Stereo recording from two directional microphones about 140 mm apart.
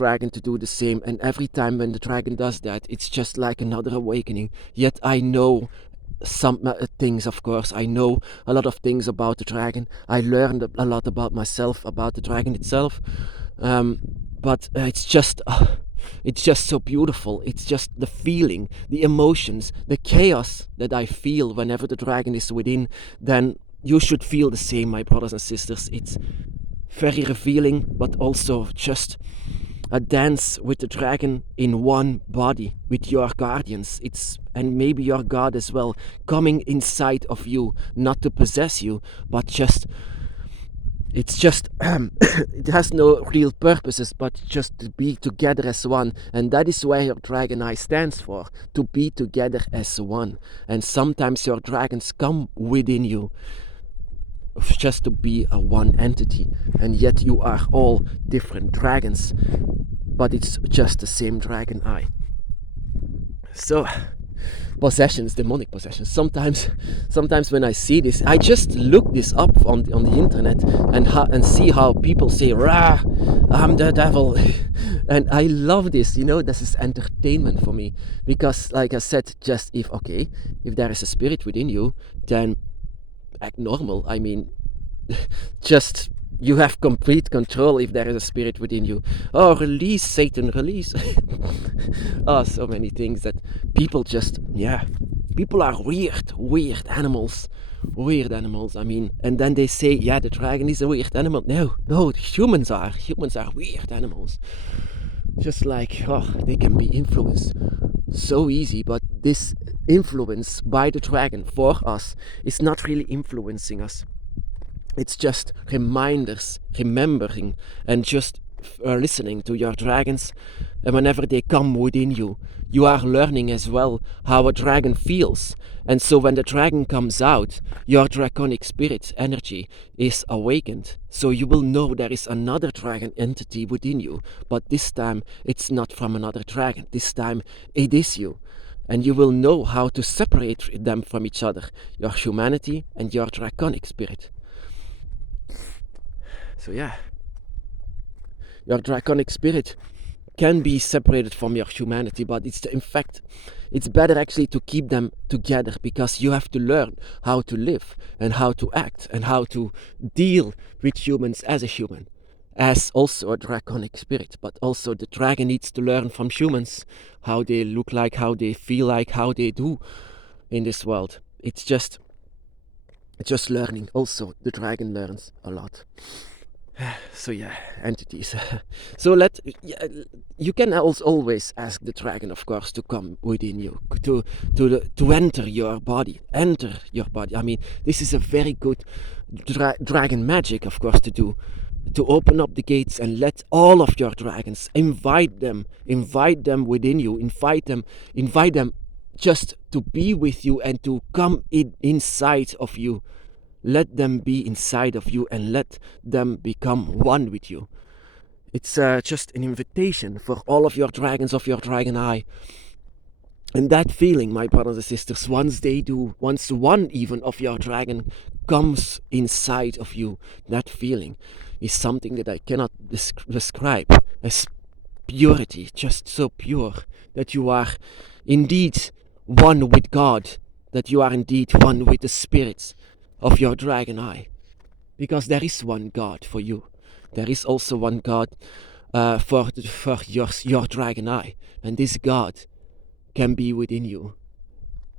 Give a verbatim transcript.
dragon to do the same. And every time when the dragon does that, it's just like another awakening. Yet I know some uh, things, of course. I know a lot of things about the dragon. I learned a lot about myself, about the dragon itself. Um, but uh, it's just... Uh, It's just so beautiful. It's just the feeling, the emotions, the chaos that I feel whenever the dragon is within. Then you should feel the same, my brothers and sisters. It's very revealing, but also just a dance with the dragon in one body, with your guardians. It's and maybe your God as well, coming inside of you, not to possess you, but just... It's just, um, it has no real purposes, but just to be together as one. And that is where your dragon eye stands for, to be together as one. And sometimes your dragons come within you, just to be a one entity. And yet you are all different dragons, but it's just the same dragon eye. So... possessions, demonic possessions. Sometimes, sometimes when I see this, I just look this up on the, on the internet and ha- and see how people say, "Rah, I'm the devil," and I love this. You know, this is entertainment for me because, like I said, just if okay, if there is a spirit within you, then act normal. I mean, just. You have complete control if there is a spirit within you. Oh, release Satan, release. Oh, so many things that people just, yeah. People are weird, weird animals. Weird animals, I mean. And then they say, yeah, the dragon is a weird animal. No, no, humans are. Humans are weird animals. Just like, oh, they can be influenced so easy. But this influence by the dragon for us is not really influencing us. It's just reminders, remembering, and just uh, listening to your dragons. And whenever they come within you, you are learning as well how a dragon feels. And so when the dragon comes out, your draconic spirit energy is awakened. So you will know there is another dragon entity within you. But this time, it's not from another dragon. This time, it is you. And you will know how to separate them from each other. Your humanity and your draconic spirit. So yeah, your draconic spirit can be separated from your humanity, but it's in fact, it's better actually to keep them together because you have to learn how to live and how to act and how to deal with humans as a human, as also a draconic spirit. But also the dragon needs to learn from humans how they look like, how they feel like, how they do in this world. It's just, just learning. Also, the dragon learns a lot. So yeah, entities. So let yeah, you can also always ask the dragon, of course, to come within you, to to the, to enter your body, enter your body. I mean, this is a very good dra- dragon magic, of course, to do, to open up the gates and let all of your dragons, invite them, invite them within you, invite them, invite them, just to be with you and to come in inside of you. Let them be inside of you and let them become one with you. It's uh, just an invitation for all of your dragons of your dragon eye. And that feeling, my brothers and sisters, once they do, once one even of your dragon comes inside of you, that feeling is something that I cannot desc- describe as purity, just so pure, that you are indeed one with God, that you are indeed one with the spirits of your dragon eye, because there is one God for you. There is also one God uh, for for your your dragon eye, and this God can be within you.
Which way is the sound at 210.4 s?
40° right (ahead or behind).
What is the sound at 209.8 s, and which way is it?
Speech, 20° right (ahead or behind).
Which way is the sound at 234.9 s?
65° right (ahead or behind).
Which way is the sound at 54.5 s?
55° right (ahead or behind).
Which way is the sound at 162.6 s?
45° right (ahead or behind).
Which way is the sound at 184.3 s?
45° right (ahead or behind).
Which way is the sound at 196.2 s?
45° right (ahead or behind).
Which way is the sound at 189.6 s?
30° right (ahead or behind).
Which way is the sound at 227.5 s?
40° right (ahead or behind).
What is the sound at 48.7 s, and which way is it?
Speech, 30° right (ahead or behind).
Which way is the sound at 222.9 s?
45° right (ahead or behind).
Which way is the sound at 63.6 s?
5° right (ahead or behind).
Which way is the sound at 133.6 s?
40° right (ahead or behind).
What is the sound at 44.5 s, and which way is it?
Speech, 25° right (ahead or behind).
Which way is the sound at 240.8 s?
45° right (ahead or behind).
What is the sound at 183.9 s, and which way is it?
Speech, 65° right (ahead or behind).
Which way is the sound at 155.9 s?
45° right (ahead or behind).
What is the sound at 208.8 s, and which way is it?
Speech, 5° right (ahead or behind).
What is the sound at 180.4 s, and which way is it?
Speech, 50° right (ahead or behind).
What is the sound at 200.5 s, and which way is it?
Speech, 50° right (ahead or behind).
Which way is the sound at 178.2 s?
35° right (ahead or behind).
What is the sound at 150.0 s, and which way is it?
Speech, 50° right (ahead or behind).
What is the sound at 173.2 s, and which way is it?
Speech, 40° right (ahead or behind).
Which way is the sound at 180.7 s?
30° right (ahead or behind).